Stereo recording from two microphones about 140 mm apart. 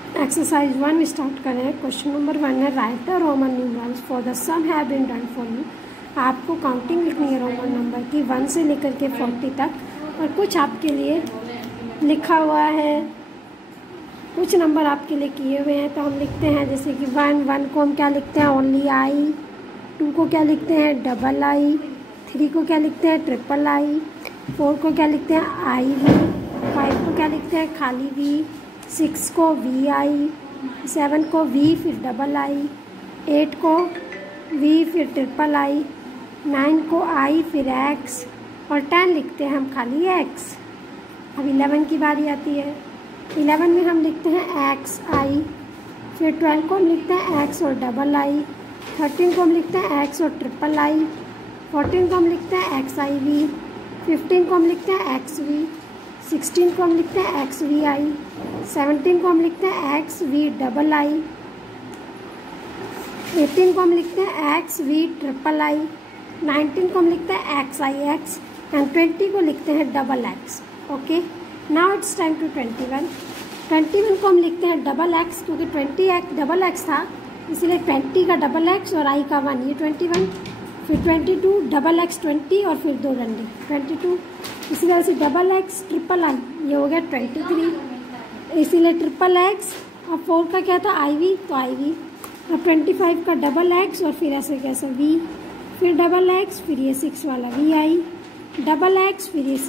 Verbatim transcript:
Exercise one start करें। Question number one है right the Roman numerals for the some have been done for you. आपको counting लिखनी है Roman number की one से लेकर के फोर्टी तक, और कुछ आपके लिए लिखा हुआ है, कुछ नंबर आपके लिए किए हुए हैं। तो हम लिखते हैं जैसे कि वन वन को हम क्या लिखते हैं ओनली आई, टू को क्या लिखते हैं डबल आई, थ्री को क्या लिखते हैं ट्रिपल आई, फोर को क्या लिखते हैं आई वी, फाइव को क्या लिखते हैं खाली वी, सिक्स को वी आई, सेवन को वी फिर डबल आई, एट को वी फिर ट्रिपल आई, नाइन को आई फिर एक्स, और टेन लिखते हैं हम खाली एक्स। अब इलेवन की बारी आती है। इलेवन में हम लिखते हैं एक्स आई, फिर ट्वेल्व को हम लिखते हैं एक्स और डबल आई, थर्टीन को हम लिखते हैं एक्स और ट्रिपल आई, फोर्टीन को हम लिखते हैं एक्स आई वी, फिफ्टीन को हम लिखते हैं एक्स वी, सिक्सटीन को हम लिखते हैं एक्स वी आई, सेवनटीन को हम लिखते हैं x we double I, eighteen को हम लिखते हैं x we triple I, nineteen को हम लिखते हैं x I x, and twenty को लिखते हैं double x. Okay, now it's time to twenty one. Twenty one को हम लिखते हैं डबल एक्स, क्योंकि ट्वेंटी एक्स डबल एक्स था इसलिए ट्वेंटी का डबल एक्स और आई का वन, ये ट्वेंटी वन। फिर twenty two double x twenty और फिर दो डंडे ट्वेंटी टू। इसी तरह से डबल एक्स ट्रिपल आई, ये हो गया ट्वेंटी थ्री, इसीलिए ट्रिपल एक्स। अब फोर का क्या था आई वी, तो आई वी। अब ट्वेंटी फाइव का डबल एक्स और फिर ऐसे कैसे वी, फिर डबल एक्स, फिर ये सिक्स वाला वी आई, डबल एक्स, फिर ये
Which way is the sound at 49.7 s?
20° left (ahead or behind).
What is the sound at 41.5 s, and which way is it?
A woman's voice, 15° left (ahead or behind).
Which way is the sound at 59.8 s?
20° left (ahead or behind).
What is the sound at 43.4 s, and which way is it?
A woman's voice, 20° left (ahead or behind).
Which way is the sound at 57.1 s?
20° left (ahead or behind).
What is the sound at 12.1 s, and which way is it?
A woman's voice, 15° left (ahead or behind).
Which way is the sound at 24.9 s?
20° left (ahead or behind).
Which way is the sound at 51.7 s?
5° right (ahead or behind).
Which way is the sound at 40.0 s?
15° left (ahead or behind).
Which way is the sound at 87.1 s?
20° left (ahead or behind).